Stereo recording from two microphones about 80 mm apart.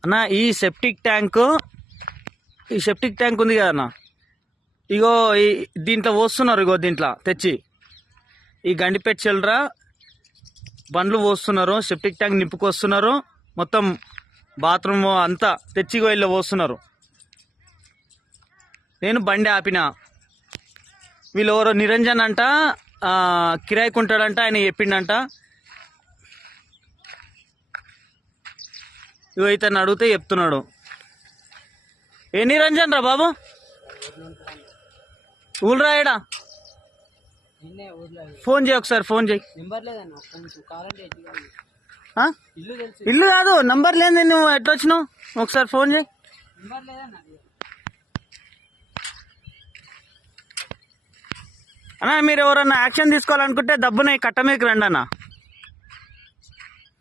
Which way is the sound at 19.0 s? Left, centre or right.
Centre.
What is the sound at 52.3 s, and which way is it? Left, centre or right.
A man's voice, left.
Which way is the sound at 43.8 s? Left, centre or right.
Left.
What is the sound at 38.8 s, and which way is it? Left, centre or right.
Speech, centre.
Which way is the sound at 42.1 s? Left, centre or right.
Left.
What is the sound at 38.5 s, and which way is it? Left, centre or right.
A man's voice, left.